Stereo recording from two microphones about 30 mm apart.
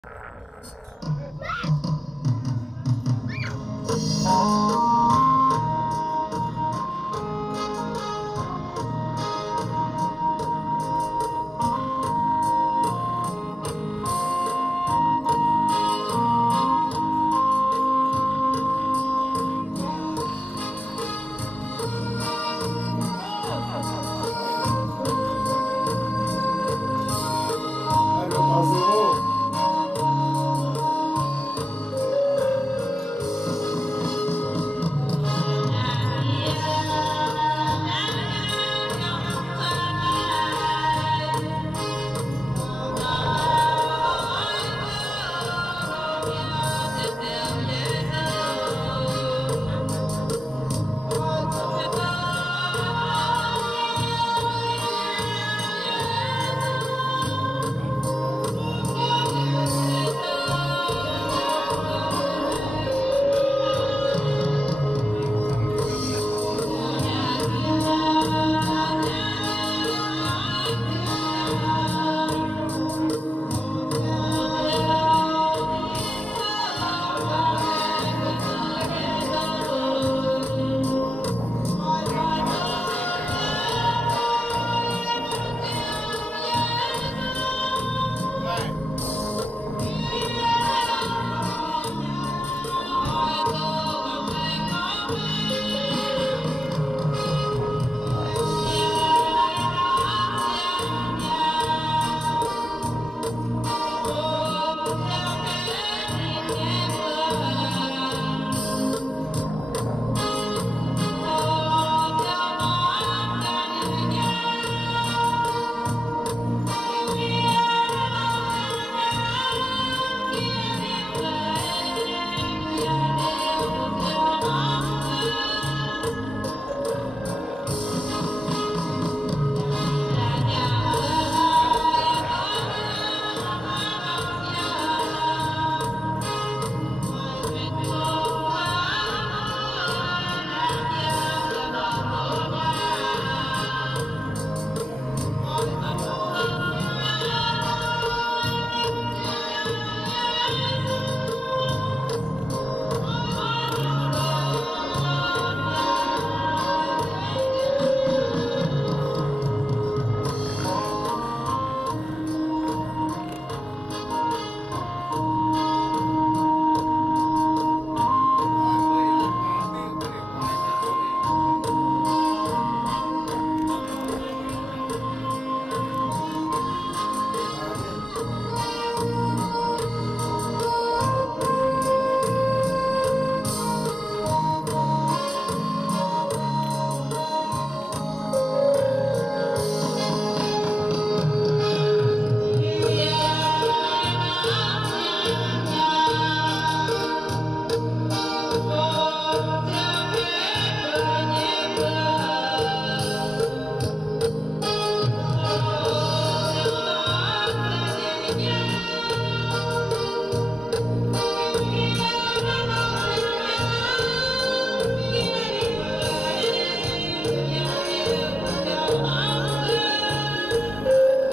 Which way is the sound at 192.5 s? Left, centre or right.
Right.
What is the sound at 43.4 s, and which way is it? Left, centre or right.
Music, centre.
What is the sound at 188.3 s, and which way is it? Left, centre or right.
Music, centre.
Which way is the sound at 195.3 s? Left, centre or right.
Centre.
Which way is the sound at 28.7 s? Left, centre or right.
Left.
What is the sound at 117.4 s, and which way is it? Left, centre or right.
Music, centre.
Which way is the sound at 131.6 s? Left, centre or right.
Centre.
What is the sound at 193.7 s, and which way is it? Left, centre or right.
Music, centre.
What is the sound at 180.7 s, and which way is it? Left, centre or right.
Music, centre.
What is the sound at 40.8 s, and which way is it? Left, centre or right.
Music, centre.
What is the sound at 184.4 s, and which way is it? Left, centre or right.
Music, centre.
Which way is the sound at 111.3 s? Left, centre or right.
Centre.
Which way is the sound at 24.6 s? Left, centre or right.
Left.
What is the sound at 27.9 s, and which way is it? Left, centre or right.
Organ, left.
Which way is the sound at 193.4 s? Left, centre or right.
Right.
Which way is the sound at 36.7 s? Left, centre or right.
Left.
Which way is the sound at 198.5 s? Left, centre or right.
Centre.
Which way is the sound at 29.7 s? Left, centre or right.
Left.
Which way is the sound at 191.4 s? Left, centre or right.
Centre.